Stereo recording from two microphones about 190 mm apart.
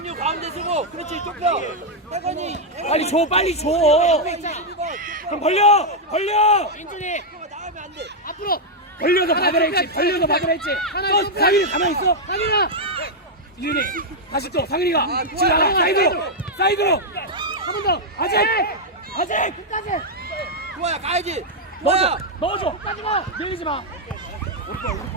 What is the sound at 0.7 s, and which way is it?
A man's voice, 35° right (ahead or behind).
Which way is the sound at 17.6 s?
55° left (ahead or behind).